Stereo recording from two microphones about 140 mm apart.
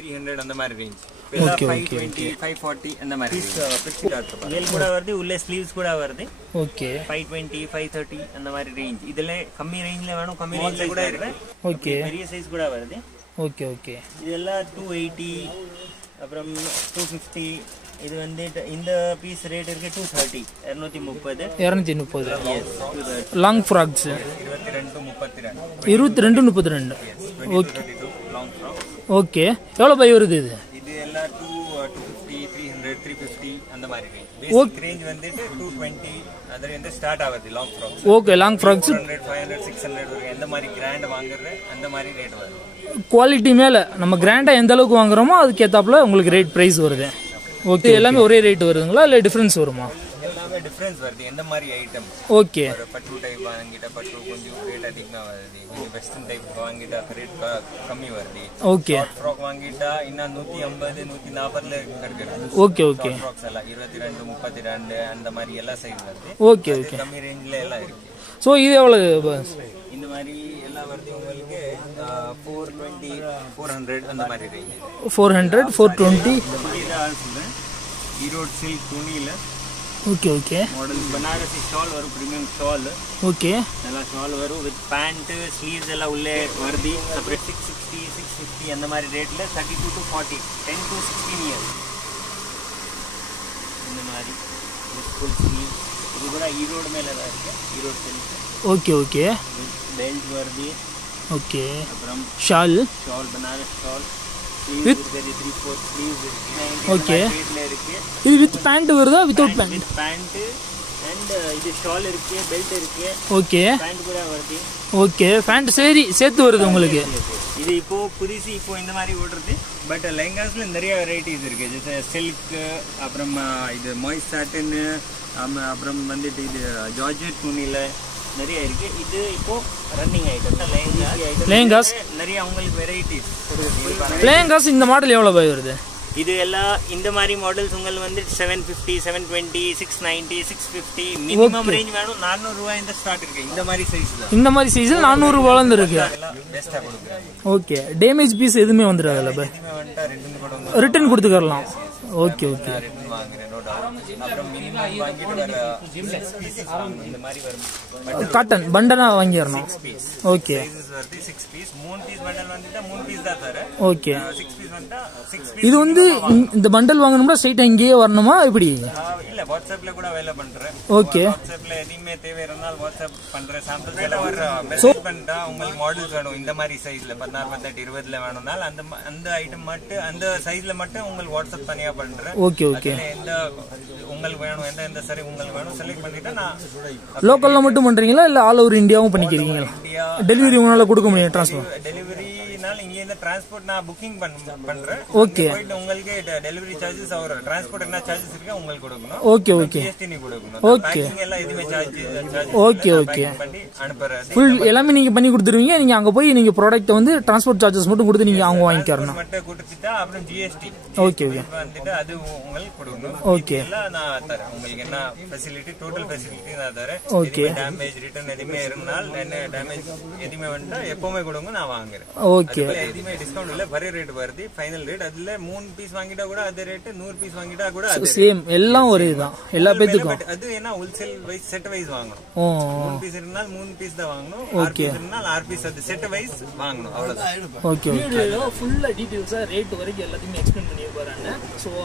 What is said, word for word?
three hundred அந்த மாதிரி range. Okay five twenty five forty அந்த மாதிரி பிக்ஸ் டாட் ரியல் கூட வருது, உள்ள ஸ்லீவ்ஸ் கூட வருது. Okay five twenty five thirty அந்த மாதிரி ரேஞ்ச். இதெல்லாம் கம்மி ரேஞ்ச்ல வேணும், கம்மி ரேஞ்ச்ல கூட இருக்கு. ஓகே பெரிய சைஸ் கூட வருது. ஓகே ஓகே இதெல்லாம் two eighty அப்புறம் two fifty. இது வந்து இந்த பீஸ் ரேட் இருக்கு two thirty two thirty two thirty. S long frocks twenty-two thirty-two. Okay long frock. Okay எவ்வளவு பை வருது இது? இது எல்லாம் two fifty three hundred three fifty அந்த மாதிரி ரேஞ்ச். பேசிக் ரேஞ்ச் வந்து two twenty அதல இருந்து ஸ்டார்ட் ஆகுது long frocks. Okay long frocks four hundred five hundred six hundred வரை அந்த மாதிரி கிராண்ட் வாங்குறது அந்த மாதிரி ரேட் வரும். குவாலிட்டி மேல நம்ம கிராண்டா எந்த அளவுக்கு வாங்குறோமோ அதுக்கு ஏத்தாப்புல உங்களுக்கு ரேட் பிரைஸ் வருது. ஓகே எல்லாமே ஒரே ரேட் வருதுங்களா இல்ல டிஃபரன்ஸ் வருமா? எல்லாமே டிஃபரன்ஸ் வருது. எந்த மாதிரி ஐட்டம். ஓகே பட்டு டைப் வாங்கிட்டா பட்டு கொஞ்சம் ரேட் அதிகமா வருது, கொஞ்சம் வெஸ்டர்ன் டைப் வாங்கிட்டா ரேட் கம்மி வருது. ஓகே ஃப்ராக் வாங்கிட்டா இன்னும் one fifty one forty ல கிடைக்குது. ஓகே ஓகே ஃப்ராக்ஸ் எல்லாம் twenty-two thirty-two அந்த மாதிரி எல்லா சைஸ் வருது. ஓகே ஓகே கம்மி ரேஞ்ச்ல எல்லாம் இருக்கு. சோ இது எவ்வளவு இந்த மாதிரி எல்லா வருது உங்களுக்கு four twenty four hundred அந்த மாதிரி range. four hundred four twenty Erode silk துணியில. Okay okay model Banarasi shawl வரும், பிரீமியம் ஷால். ஓகே நல்லா ஷால் வரும் வித் பேண்ட் ஸ்லீவ்ஸ் எல்லாம் உள்ளே வருது. Separate six sixty six fifty அந்த மாதிரி ரேட்ல thirty-two to forty ten to sixteen years இந்த மாதிரி வித் ஃபுல் ஸ்லீவ். இது கூட ஈரோடு மேல தான் இருக்கு, Erode silk. Okay okay belt வருது. ஓகே அப்புறம் shawl shawl Banaras shawl with three four sleeves இருக்கு. ஓகே இது வித் பேண்ட் வருதா without pant? With pant and இது ஷால் இருக்கு, பெல்ட் இருக்கு. ஓகே பேண்ட் கூட வருது. ஓகே பேண்ட் சரி சேர்த்து வருது உங்களுக்கு. இது இப்போ புதுசு இப்போ இந்த மாதிரி ஓடுறது. பட் லெஹங்காஸ்ல நிறைய வெரைட்டிஸ் இருக்கு. ஜெஸ் சில்க் அப்புறம் இது மாய்ஸ்ட் சாட்டின் அப்புறம் வந்துட்டு இது ஜார்ஜெட் துணியில நிறைய இருக்கு. இது இப்போ ரன்னிங் ஐட்டம் லெஹங்காஸ் நிறைய உங்களுக்கு வெரைட்டிஸ். லெஹங்காஸ் இந்த மாடல் எவ்வளவு பை வருது? இது எல்லாம் இந்த மாதிரி மாடல்ஸ் உங்களுக்கு வந்து seven fifty seven twenty six ninety six fifty minimum range வேணும். four hundred ரூபாய் இந்த ஸ்டார்ட் இருக்கு. இந்த மாதிரி சைஸ் தான், இந்த மாதிரி சைஸ்ல four hundred ரூபாயில இருந்து இருக்கு. பெஸ்டா கொடுக்குறாங்க. ஓகே டேமேஜ் பீஸ் எதுமே வந்துராதல பை ரிட்டர்ன் கொடுத்துக்கலாம். ஓகே ஓகே ரிட்டர்ன் வாங்குறேன் நோ டவுட். அப்புறம் மினிமம் வாங்கிட்டு வர six பீஸ் வாங்குங்க. இந்த மாதிரி வரும் காட்டன் பண்டனா வாங்கிறணும். ஓகே சைஸஸ் வருது six பீஸ். மூணு பீஸ் பண்டல் வந்துட்டா மூணு பீஸ் தான் தர. ஓகே six பீஸ் வந்தா six பீஸ். இது வந்து இந்த பண்டல் வாங்கணும்னா ஸ்ட்ரைட்டா இங்கேயே வரணுமா எப்படி? இல்ல வாட்ஸ்அப்ல கூட வேலை பண்றேன். ஓகே வாட்ஸ்அப்ல எதுமே தேவை இருந்தால் வாட்ஸ்அப் பண்றேன். சாம்பிள்ஸ் எல்லாம் வர மெசேஜ் பண்ணா உங்களுக்கு மாடல்ஸ் வேணும் இந்த மாதிரி சைஸ்ல sixteen eighteen twenty ல வேணும்னால அந்த அந்த ஐட்டம் மட்டும் அந்த சைஸ்ல மட்டும் உங்களுக்கு வாட்ஸ்அப் தனியா பண்றேன். ஓகே ஓகே எந்த உங்களுக்கு வேணும் எந்த எந்த சரி உங்களுக்கு வேணும் செலக்ட் பண்ணிட்டா நான் லோக்கல்ல மட்டும் பண்றீங்களா இல்ல ஆல் ஓவர் இந்தியாவும் பண்ணிக்கிறீங்களா? டெலிவரி உங்களால கொடுக்க முடியும் ட்ரான்ஸ்போர்ட்? டெலிவரினால இங்க இந்த டிரான்ஸ்போர்ட் நான் புக்கிங் பண்றேன். ஓகே உங்களுக்கு டெலிவரி சார்ஜஸ் அவர் டிரான்ஸ்போர்ட் என்ன சார்ஜஸ் இருக்கு உங்களுக்கு கொடுக்கணும். ஓகே ஓகே ஜிஎஸ்டி நீ கொடுக்கணும். ஓகே எல்லாம் இதுமே சார்ஜ் சார்ஜ் ஓகே ஓகே பண்ணி அனுப்புறேன். ஃபுல் எல்லாமே நீங்க பண்ணி கொடுத்துருவீங்க. நீங்க அங்க போய் நீங்க ப்ராடக்ட் வந்து டிரான்ஸ்போர்ட் சார்ஜஸ் மட்டும் கொடுத்து நீங்க அவங்க வாங்கிக்கறணும். மட்டும் கொடுத்துட்டா அப்புறம் ஜிஎஸ்டி ஓகே ஓகே வந்துட்டு அது உங்களுக்கு கொடுக்கணும். ஓகே எல்லாம் நான் தரேன். உங்களுக்கு என்ன ஃபெசிலிட்டி டோட்டல் ஃபெசிலிட்டி நான் தரேன். ஓகே டேமேஜ் ரிட்டர்ன் எதுமே இருந்தால் என்ன டேமேஜ் எதுமே வந்தா எப்பவுமே கொடுங்க நான் வாங்குறேன். ஓகே எதுமே டிஸ்கவுண்ட் இல்ல ஒரே ரேட் வருது ஃபைனல் ரேட். அதுல மூணு பீஸ் வாங்கிட்டா கூட அதே ரேட், நூறு பீஸ் வாங்கிட்டா கூட அதே சேம் எல்லாம் ஒரே தான் எல்லா பேத்துக்கும். அது என்ன ஹோல்சேல் வைஸ் செட் வைஸ் வாங்கணும். மூணு பீஸ் இருந்தால் மூணு பீஸ் தான் வாங்கணும். ஆறு பீஸ் இருந்தால் ஆறு பீஸ் அது செட் வைஸ் வாங்கணும் அவ்வளவுதான். ஓகே வீடியோல ஃபுல்லா டீடைல்ஸா ரேட் வரைக்கும் எல்லாத்தையும் எக்ஸ்பிளைன் பண்ணி போறாங்க. சோ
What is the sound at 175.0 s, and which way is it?
Speech, 15° right (ahead or behind).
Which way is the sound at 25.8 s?
5° right (ahead or behind).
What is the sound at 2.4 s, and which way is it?
Speech, 25° right (ahead or behind).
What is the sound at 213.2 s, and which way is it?
Speech, 15° right (ahead or behind).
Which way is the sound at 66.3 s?
5° right (ahead or behind).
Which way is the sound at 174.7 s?
40° right (ahead or behind).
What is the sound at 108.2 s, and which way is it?
Speech, 35° right (ahead or behind).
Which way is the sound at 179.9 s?
15° right (ahead or behind).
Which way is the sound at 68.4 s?
10° right (ahead or behind).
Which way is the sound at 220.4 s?
15° right (ahead or behind).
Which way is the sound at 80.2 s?
10° right (ahead or behind).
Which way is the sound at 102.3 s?
5° right (ahead or behind).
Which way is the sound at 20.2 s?
5° right (ahead or behind).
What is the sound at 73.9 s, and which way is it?
A man's voice, 15° right (ahead or behind).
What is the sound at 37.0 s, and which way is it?
Speech, 15° right (ahead or behind).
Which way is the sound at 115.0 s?
5° right (ahead or behind).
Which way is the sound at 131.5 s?
Centre (ahead or behind).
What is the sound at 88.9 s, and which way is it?
Speech, 15° right (ahead or behind).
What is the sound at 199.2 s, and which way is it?
Speech, 30° right (ahead or behind).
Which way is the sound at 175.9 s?
15° right (ahead or behind).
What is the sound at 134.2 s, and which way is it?
Speech, centre (ahead or behind).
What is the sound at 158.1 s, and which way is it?
Speech, 20° right (ahead or behind).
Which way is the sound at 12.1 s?
Centre (ahead or behind).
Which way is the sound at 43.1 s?
10° right (ahead or behind).